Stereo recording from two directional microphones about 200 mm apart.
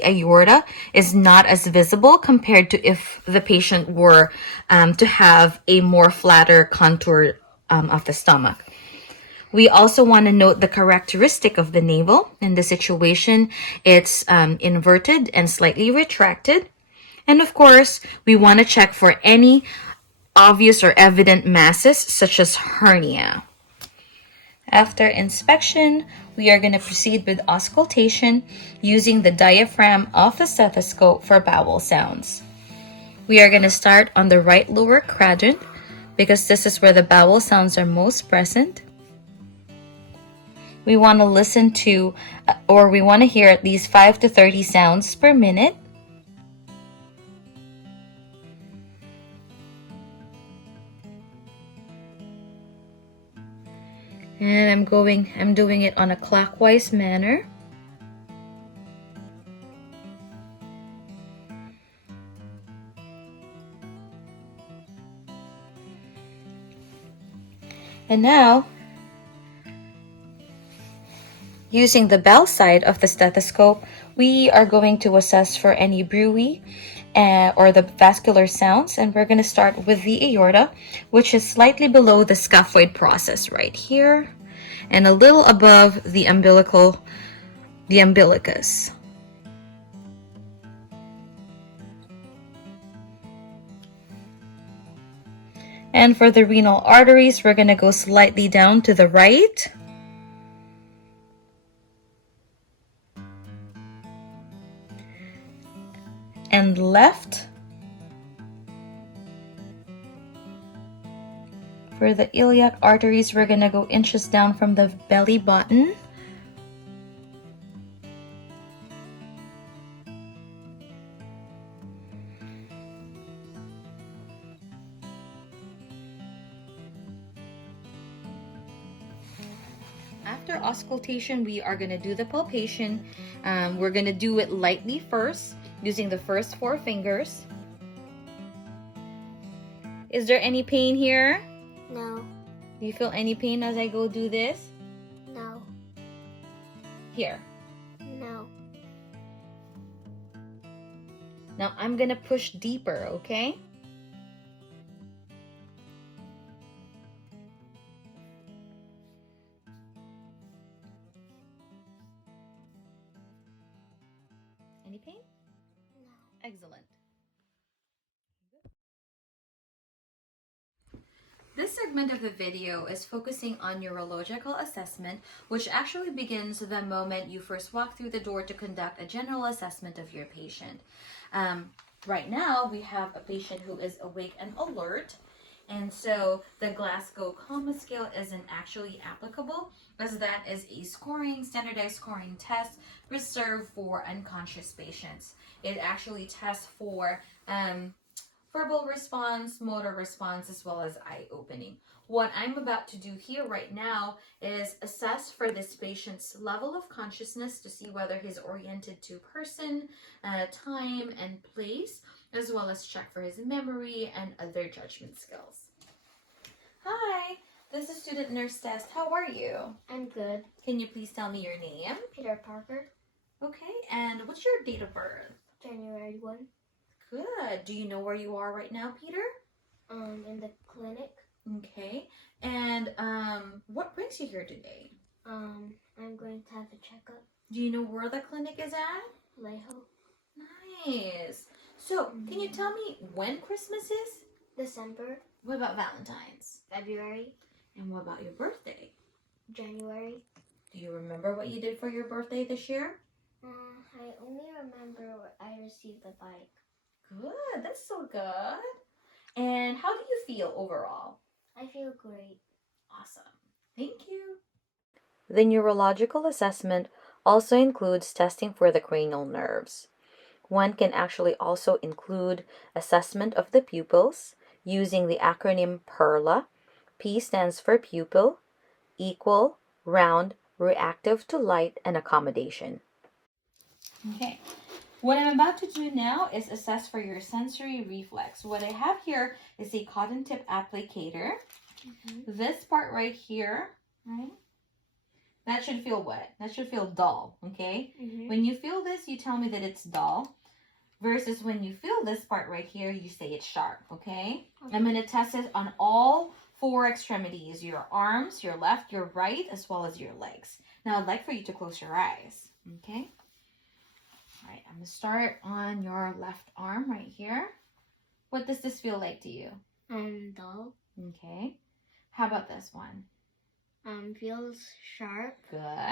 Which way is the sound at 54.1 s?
55° left (ahead or behind).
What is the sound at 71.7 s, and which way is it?
A woman's voice, 50° left (ahead or behind).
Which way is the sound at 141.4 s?
40° right (ahead or behind).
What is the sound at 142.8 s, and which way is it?
A woman's voice, 10° left (ahead or behind).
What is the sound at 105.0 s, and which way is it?
Music, 55° left (ahead or behind).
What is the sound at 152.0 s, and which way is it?
A woman's voice, centre (ahead or behind).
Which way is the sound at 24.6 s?
50° left (ahead or behind).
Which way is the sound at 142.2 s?
5° right (ahead or behind).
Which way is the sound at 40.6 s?
50° left (ahead or behind).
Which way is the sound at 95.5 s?
55° left (ahead or behind).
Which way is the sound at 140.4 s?
10° left (ahead or behind).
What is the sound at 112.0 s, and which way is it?
Speech, 50° left (ahead or behind).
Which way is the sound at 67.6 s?
50° left (ahead or behind).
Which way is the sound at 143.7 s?
40° right (ahead or behind).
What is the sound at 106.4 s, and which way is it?
Speech, 55° left (ahead or behind).